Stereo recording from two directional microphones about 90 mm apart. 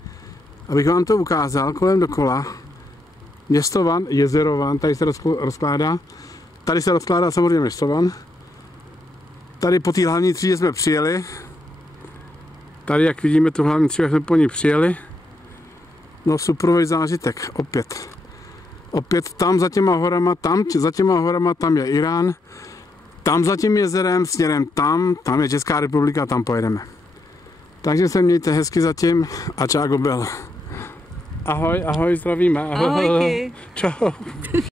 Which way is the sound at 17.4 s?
35° left (ahead or behind).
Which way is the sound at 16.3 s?
35° left (ahead or behind).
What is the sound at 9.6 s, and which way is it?
Speech, 40° left (ahead or behind).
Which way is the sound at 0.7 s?
40° left (ahead or behind).